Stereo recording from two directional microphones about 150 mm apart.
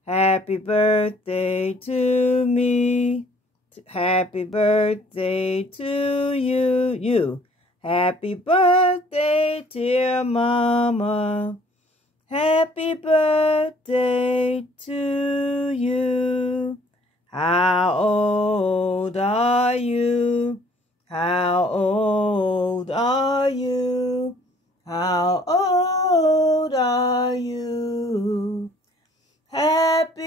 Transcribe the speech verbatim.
Happy birthday to me. Happy birthday to you. You. Happy birthday, dear Mama. Happy birthday to you. How old are you? How old are you? How old are you? Happy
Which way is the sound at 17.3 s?
35° left (ahead or behind).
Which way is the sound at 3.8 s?
40° left (ahead or behind).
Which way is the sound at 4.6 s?
40° left (ahead or behind).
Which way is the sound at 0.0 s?
45° left (ahead or behind).